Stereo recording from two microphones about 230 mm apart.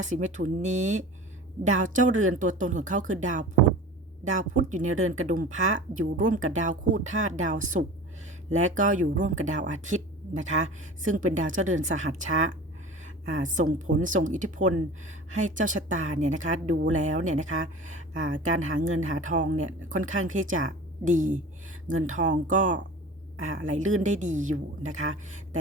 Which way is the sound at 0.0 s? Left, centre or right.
Right.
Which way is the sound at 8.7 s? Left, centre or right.
Right.